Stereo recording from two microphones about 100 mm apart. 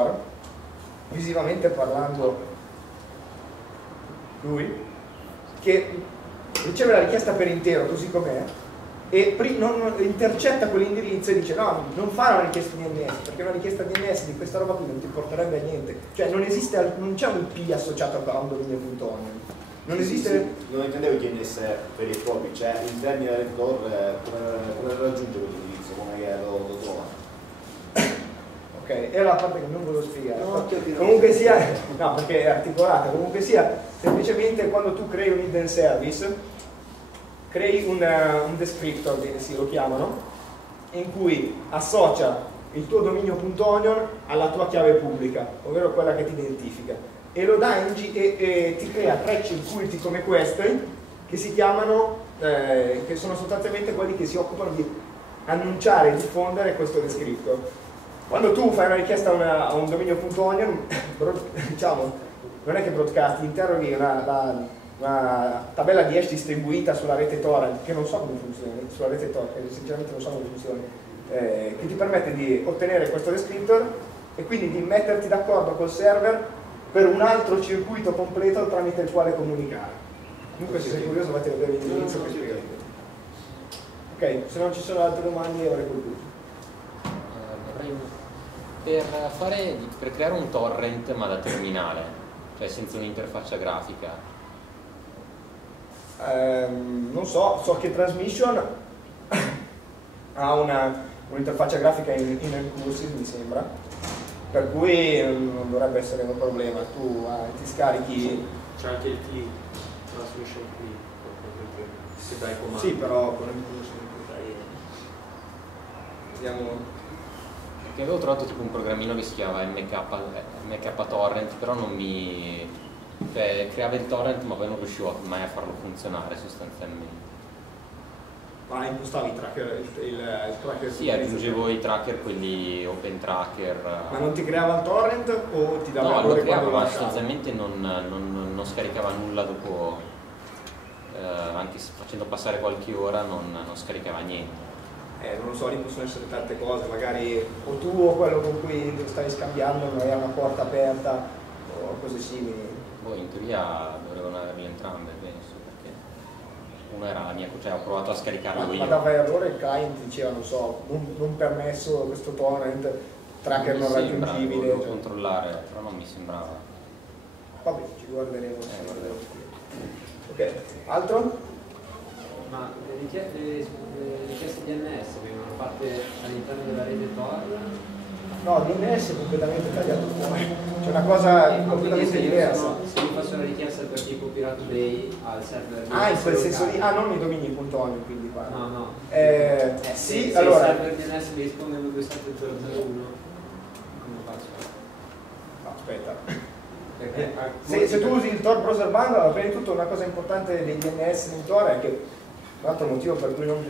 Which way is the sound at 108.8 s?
30° right (ahead or behind).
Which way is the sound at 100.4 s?
15° left (ahead or behind).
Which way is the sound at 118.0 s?
50° right (ahead or behind).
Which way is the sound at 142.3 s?
50° right (ahead or behind).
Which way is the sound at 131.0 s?
50° right (ahead or behind).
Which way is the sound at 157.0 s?
50° right (ahead or behind).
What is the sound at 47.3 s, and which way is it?
Speech, 15° left (ahead or behind).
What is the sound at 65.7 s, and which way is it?
Speech, 15° left (ahead or behind).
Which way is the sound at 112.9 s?
15° left (ahead or behind).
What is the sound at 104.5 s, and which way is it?
A man's voice, 15° left (ahead or behind).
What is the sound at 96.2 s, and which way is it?
A man's voice, 15° left (ahead or behind).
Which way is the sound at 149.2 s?
15° left (ahead or behind).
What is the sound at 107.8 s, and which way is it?
A man's voice, 10° left (ahead or behind).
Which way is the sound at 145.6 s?
15° left (ahead or behind).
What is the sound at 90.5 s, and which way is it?
A man's voice, 50° right (ahead or behind).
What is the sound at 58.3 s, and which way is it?
Speech, 15° left (ahead or behind).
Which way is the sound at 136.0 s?
50° right (ahead or behind).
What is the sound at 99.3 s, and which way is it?
Cough, 15° left (ahead or behind).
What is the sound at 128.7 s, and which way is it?
A man's voice, 15° left (ahead or behind).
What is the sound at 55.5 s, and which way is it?
Speech, 10° left (ahead or behind).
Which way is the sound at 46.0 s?
15° left (ahead or behind).